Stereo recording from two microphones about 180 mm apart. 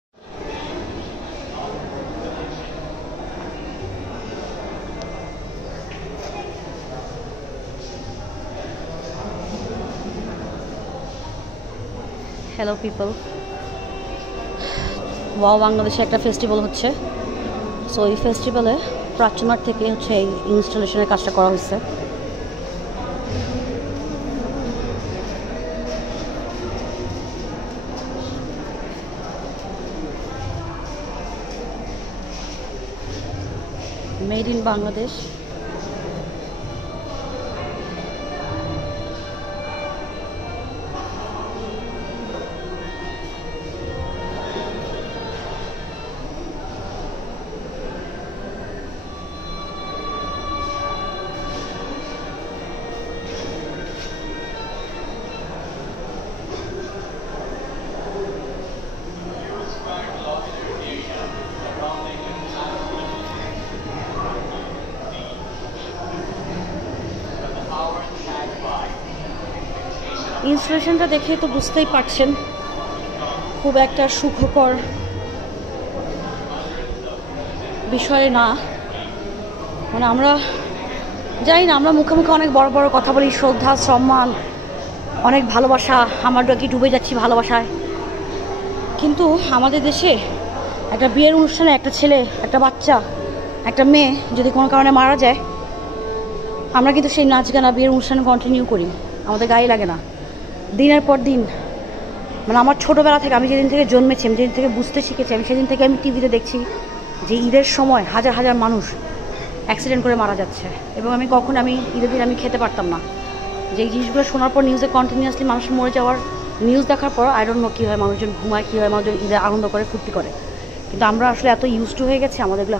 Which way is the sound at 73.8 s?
35° right (ahead or behind).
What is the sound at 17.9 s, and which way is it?
A woman's voice, 35° right (ahead or behind).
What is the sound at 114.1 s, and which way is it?
A woman's voice, 10° left (ahead or behind).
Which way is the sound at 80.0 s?
30° right (ahead or behind).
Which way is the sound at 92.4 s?
30° right (ahead or behind).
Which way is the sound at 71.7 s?
45° right (ahead or behind).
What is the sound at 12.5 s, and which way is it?
Speech, 5° right (ahead or behind).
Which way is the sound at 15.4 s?
30° right (ahead or behind).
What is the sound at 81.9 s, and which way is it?
A man's voice, 20° right (ahead or behind).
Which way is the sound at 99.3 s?
20° right (ahead or behind).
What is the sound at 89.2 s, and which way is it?
A woman's voice, 30° right (ahead or behind).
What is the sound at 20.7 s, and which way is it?
Speech, 30° right (ahead or behind).